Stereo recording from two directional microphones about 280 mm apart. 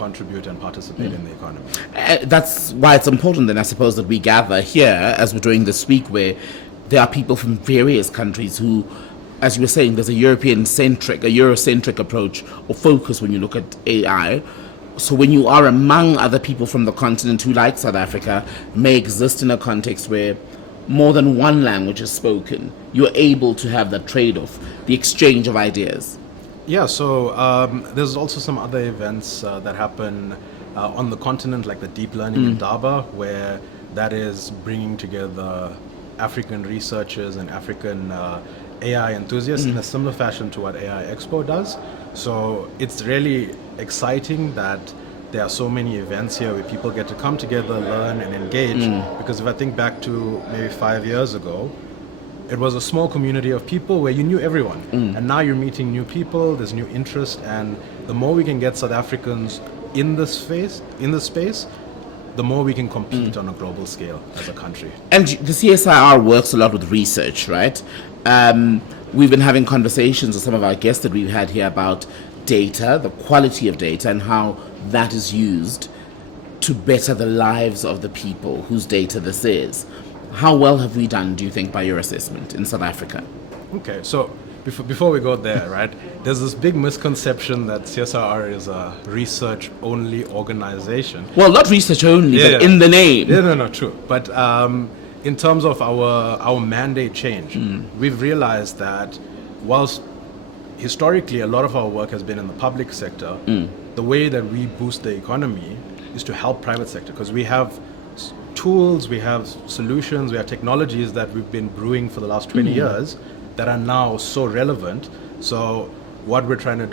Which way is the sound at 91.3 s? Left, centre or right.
Left.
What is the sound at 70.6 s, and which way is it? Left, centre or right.
Speech, left.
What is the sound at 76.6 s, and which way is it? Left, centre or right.
Speech, left.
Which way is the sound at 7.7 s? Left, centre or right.
Left.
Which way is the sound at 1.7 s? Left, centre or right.
Left.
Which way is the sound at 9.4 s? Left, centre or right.
Left.